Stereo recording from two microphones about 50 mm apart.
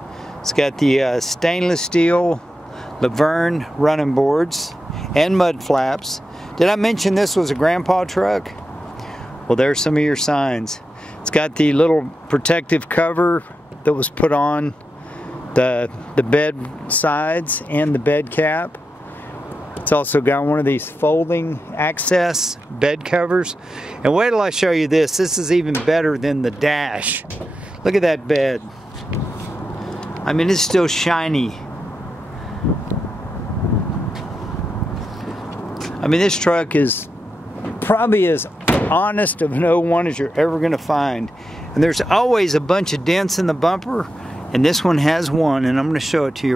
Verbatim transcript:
It's got the uh, stainless steel Laverne running boards and mud flaps. Did I mention this was a grandpa truck? Well, there's some of your signs. It's got the little protective cover that was put on the, the bed sides and the bed cap. It's also got one of these folding access bed covers. And wait till I show you this. This is even better than the dash. Look at that bed. I mean, it's still shiny. I mean, this truck is probably as honest of an oh one as you're ever going to find. And there's always a bunch of dents in the bumper, and this one has one, and I'm going to show it to you.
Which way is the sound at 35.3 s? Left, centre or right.
Centre.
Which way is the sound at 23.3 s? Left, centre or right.
Centre.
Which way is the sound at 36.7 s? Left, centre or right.
Left.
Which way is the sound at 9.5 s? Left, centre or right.
Centre.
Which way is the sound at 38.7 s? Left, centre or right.
Left.